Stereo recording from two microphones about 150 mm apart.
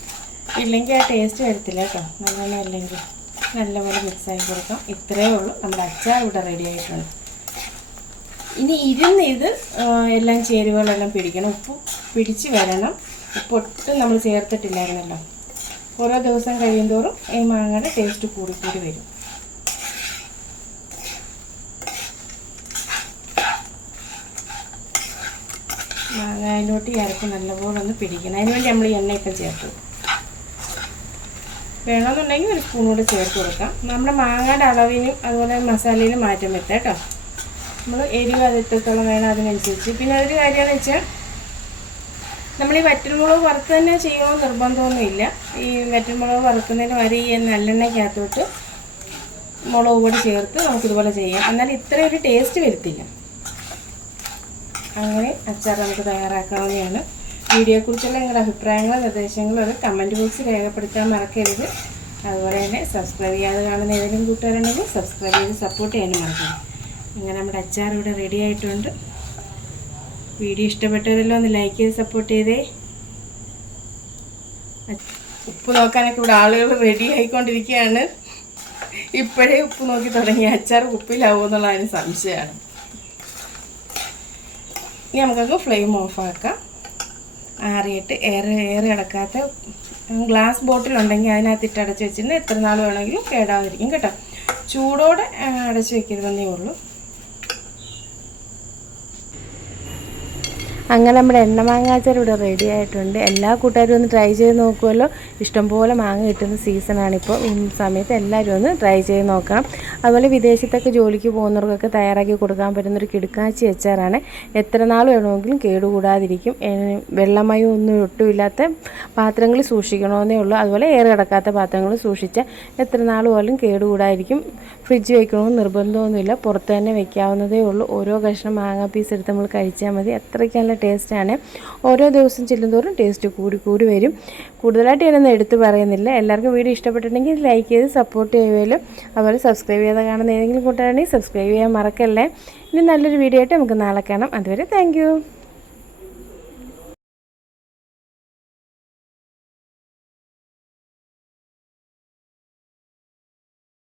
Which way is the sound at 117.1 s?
20° right (ahead or behind).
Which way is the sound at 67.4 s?
90° left.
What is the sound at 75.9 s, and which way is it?
Speech, 90° left.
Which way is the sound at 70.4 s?
90° left.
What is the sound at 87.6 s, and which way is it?
Speech, 90° left.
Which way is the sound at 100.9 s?
20° right (ahead or behind).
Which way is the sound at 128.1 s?
10° right (ahead or behind).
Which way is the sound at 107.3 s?
Centre (ahead or behind).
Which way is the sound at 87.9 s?
90° left.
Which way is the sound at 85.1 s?
90° left.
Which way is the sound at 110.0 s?
10° right (ahead or behind).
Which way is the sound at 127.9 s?
5° left (ahead or behind).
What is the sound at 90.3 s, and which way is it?
Speech, 90° left.